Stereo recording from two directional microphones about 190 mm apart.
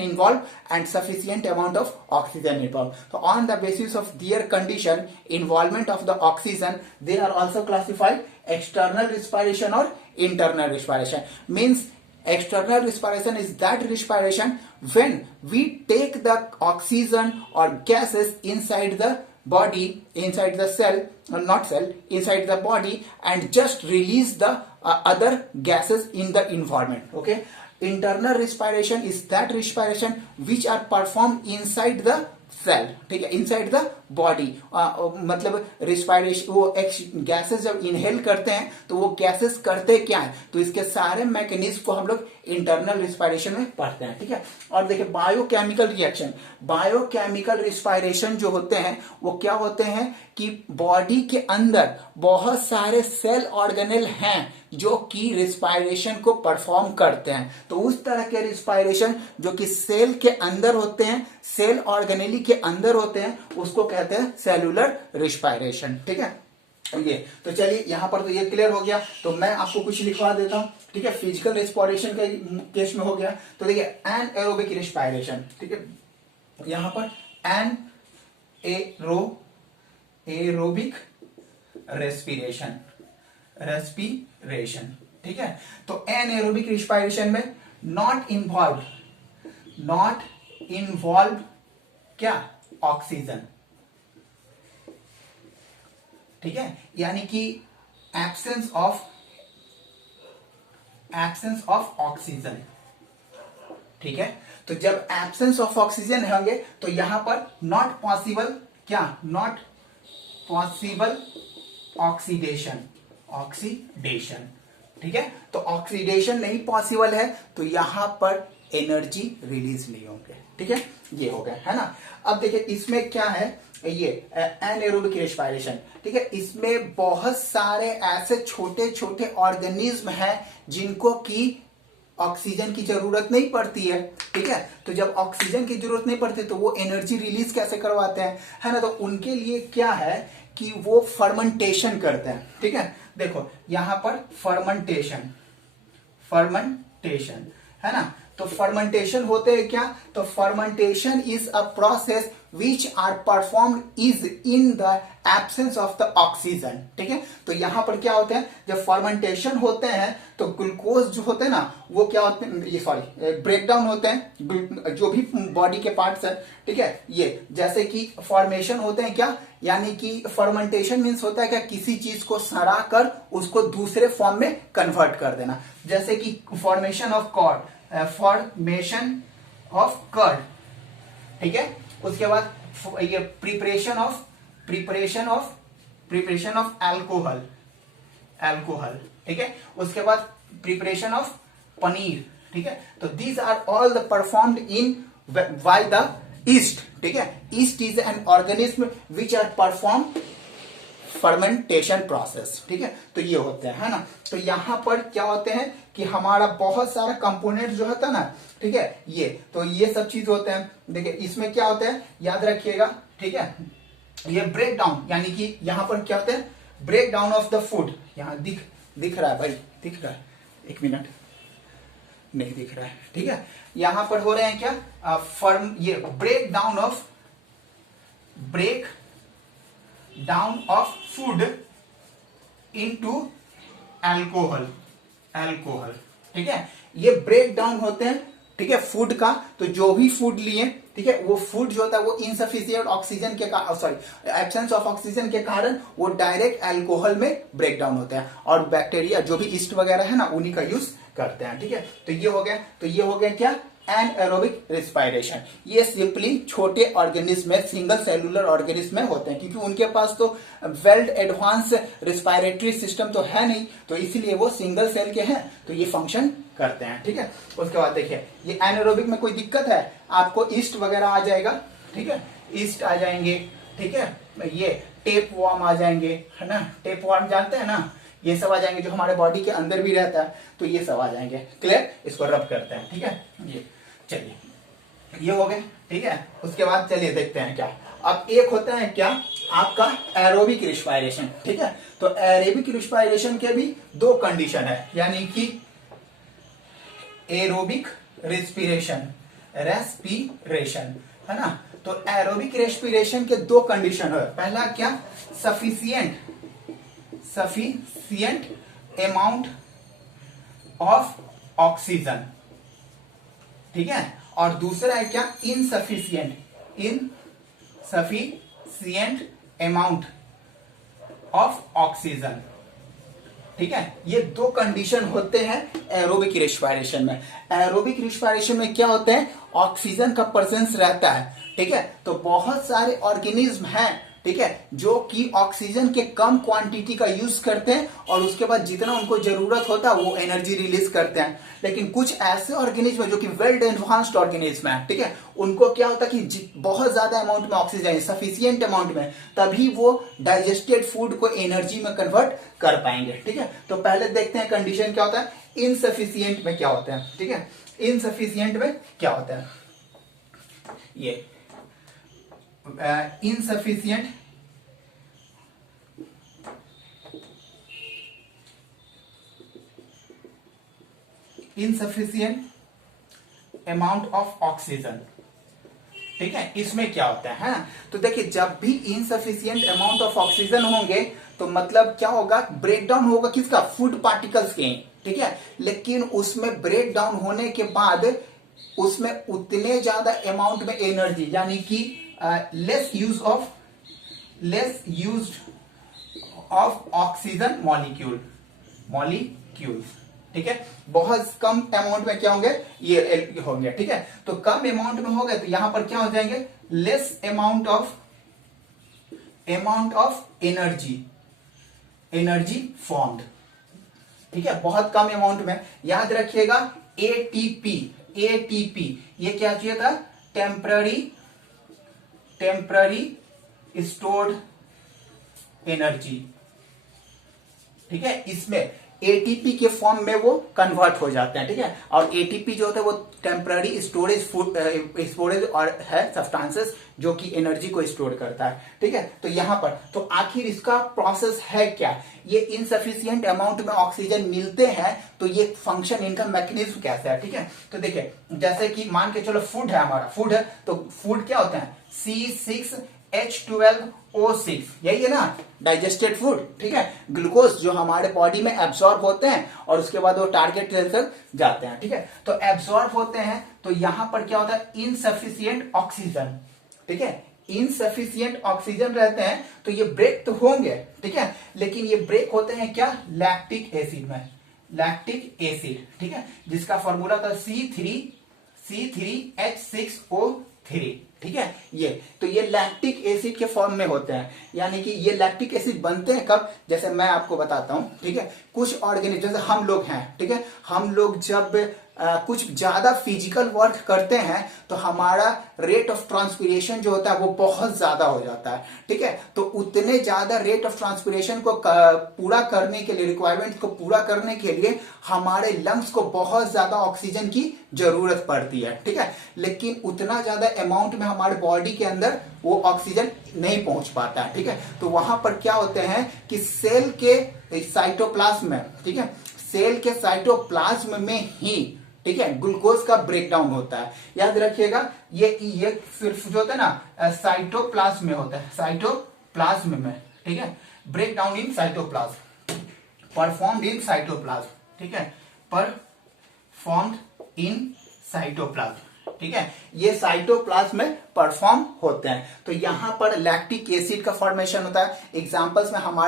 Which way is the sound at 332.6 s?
20° left (ahead or behind).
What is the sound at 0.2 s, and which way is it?
Speech, 25° left (ahead or behind).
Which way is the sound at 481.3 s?
10° left (ahead or behind).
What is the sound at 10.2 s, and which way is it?
Speech, 25° left (ahead or behind).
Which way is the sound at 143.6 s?
Centre (ahead or behind).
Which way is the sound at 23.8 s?
25° left (ahead or behind).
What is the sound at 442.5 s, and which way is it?
A man's voice, 5° left (ahead or behind).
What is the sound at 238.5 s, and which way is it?
Speech, 15° left (ahead or behind).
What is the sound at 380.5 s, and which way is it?
Speech, 10° left (ahead or behind).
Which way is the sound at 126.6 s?
15° left (ahead or behind).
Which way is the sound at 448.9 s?
Centre (ahead or behind).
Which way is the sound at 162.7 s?
20° left (ahead or behind).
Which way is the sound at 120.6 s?
10° left (ahead or behind).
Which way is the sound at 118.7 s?
20° left (ahead or behind).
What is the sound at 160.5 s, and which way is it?
Speech, 20° left (ahead or behind).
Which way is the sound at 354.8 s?
5° left (ahead or behind).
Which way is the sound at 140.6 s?
15° left (ahead or behind).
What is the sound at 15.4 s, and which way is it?
Speech, 20° left (ahead or behind).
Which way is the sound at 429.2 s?
20° left (ahead or behind).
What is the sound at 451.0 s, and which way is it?
Speech, 5° left (ahead or behind).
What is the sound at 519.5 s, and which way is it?
Speech, 20° left (ahead or behind).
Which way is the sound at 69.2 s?
5° left (ahead or behind).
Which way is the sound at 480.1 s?
15° right (ahead or behind).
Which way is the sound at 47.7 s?
15° left (ahead or behind).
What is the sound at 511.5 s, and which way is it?
Speech, 20° left (ahead or behind).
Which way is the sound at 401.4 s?
20° left (ahead or behind).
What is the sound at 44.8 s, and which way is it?
A man's voice, 15° left (ahead or behind).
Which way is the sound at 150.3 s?
10° left (ahead or behind).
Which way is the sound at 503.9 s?
20° left (ahead or behind).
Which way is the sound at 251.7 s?
Centre (ahead or behind).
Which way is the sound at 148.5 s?
Centre (ahead or behind).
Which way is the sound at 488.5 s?
20° left (ahead or behind).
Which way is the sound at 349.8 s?
20° left (ahead or behind).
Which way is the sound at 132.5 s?
20° left (ahead or behind).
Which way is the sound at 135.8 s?
15° left (ahead or behind).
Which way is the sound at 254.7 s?
25° left (ahead or behind).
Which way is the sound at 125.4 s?
10° left (ahead or behind).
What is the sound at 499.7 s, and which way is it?
Speech, 20° left (ahead or behind).